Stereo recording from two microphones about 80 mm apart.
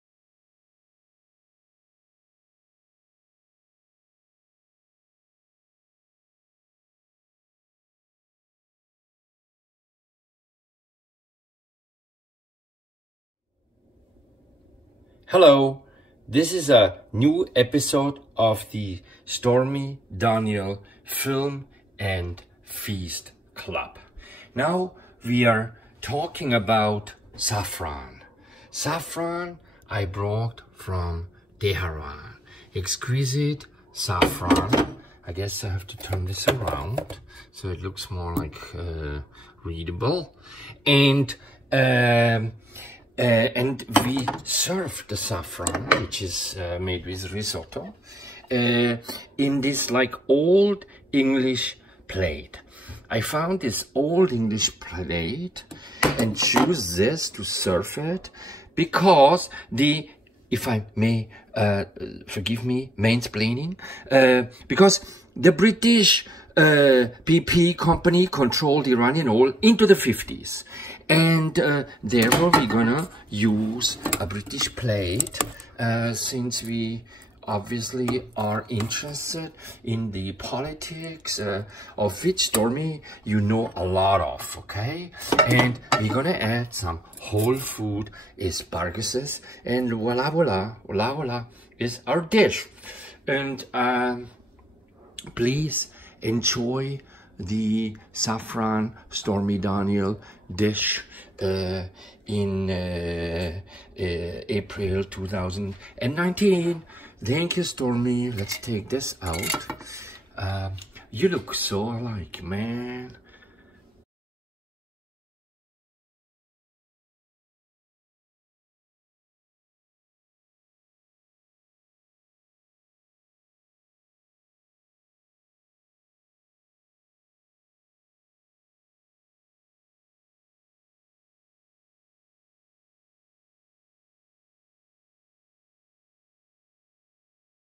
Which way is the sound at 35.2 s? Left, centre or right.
Right.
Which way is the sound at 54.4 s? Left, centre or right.
Right.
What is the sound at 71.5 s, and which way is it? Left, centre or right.
Speech, right.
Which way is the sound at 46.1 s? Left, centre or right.
Centre.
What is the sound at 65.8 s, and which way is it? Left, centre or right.
Speech, right.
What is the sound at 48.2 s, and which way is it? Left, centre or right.
Speech, right.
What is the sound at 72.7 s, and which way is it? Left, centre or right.
Speech, right.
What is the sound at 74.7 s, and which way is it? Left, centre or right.
Speech, right.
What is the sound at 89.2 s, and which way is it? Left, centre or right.
Speech, right.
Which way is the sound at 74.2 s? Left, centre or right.
Right.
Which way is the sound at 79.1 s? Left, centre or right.
Right.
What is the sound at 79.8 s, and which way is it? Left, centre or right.
Speech, right.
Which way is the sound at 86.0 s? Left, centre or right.
Right.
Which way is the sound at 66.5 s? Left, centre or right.
Right.